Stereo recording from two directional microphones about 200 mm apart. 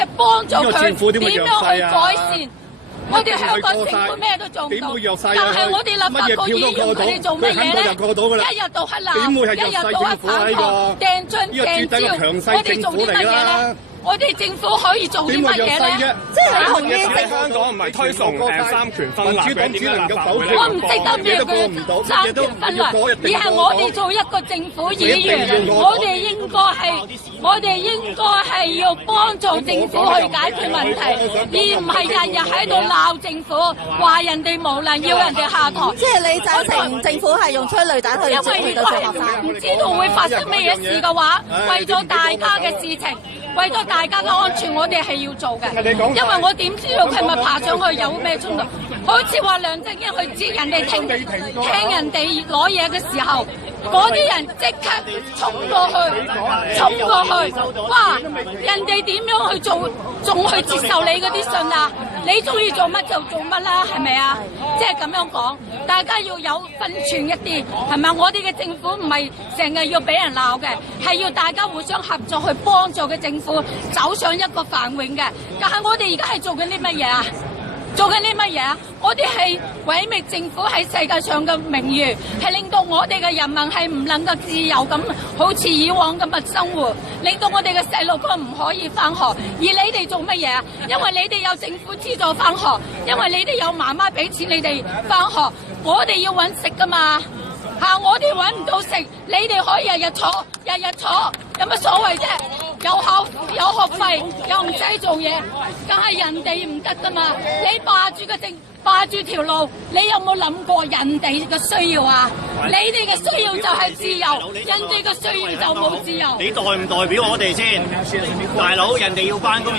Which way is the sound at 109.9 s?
25° right (ahead or behind).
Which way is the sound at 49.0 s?
5° left (ahead or behind).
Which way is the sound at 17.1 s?
55° right (ahead or behind).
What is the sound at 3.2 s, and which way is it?
A woman's voice, 5° left (ahead or behind).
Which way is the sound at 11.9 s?
60° right (ahead or behind).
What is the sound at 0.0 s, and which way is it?
Speech, centre (ahead or behind).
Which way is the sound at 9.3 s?
60° right (ahead or behind).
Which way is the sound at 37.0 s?
65° right (ahead or behind).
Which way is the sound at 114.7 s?
25° left (ahead or behind).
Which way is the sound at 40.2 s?
Centre (ahead or behind).